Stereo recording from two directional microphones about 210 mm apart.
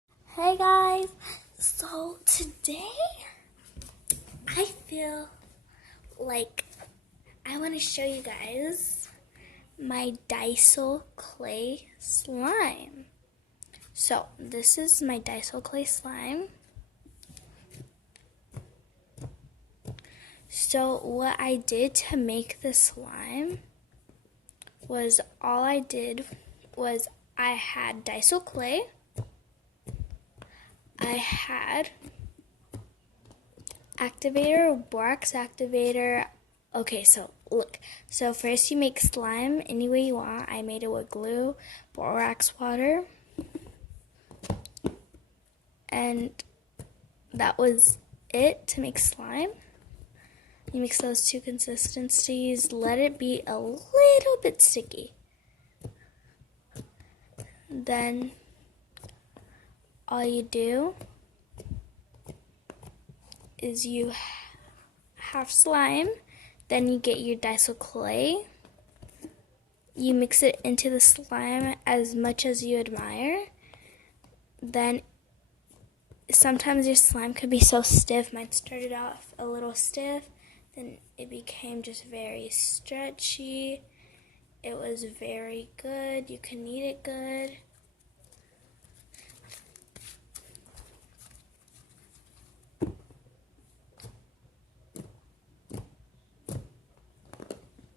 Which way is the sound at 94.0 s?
40° left (ahead or behind).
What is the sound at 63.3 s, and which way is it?
Whispering, 40° left (ahead or behind).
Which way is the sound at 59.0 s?
40° left (ahead or behind).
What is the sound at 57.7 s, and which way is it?
Speech, 40° left (ahead or behind).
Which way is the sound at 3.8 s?
50° left (ahead or behind).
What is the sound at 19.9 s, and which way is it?
Speech, 45° left (ahead or behind).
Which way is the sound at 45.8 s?
45° left (ahead or behind).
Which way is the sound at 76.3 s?
45° left (ahead or behind).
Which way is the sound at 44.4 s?
45° left (ahead or behind).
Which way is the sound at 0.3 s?
15° left (ahead or behind).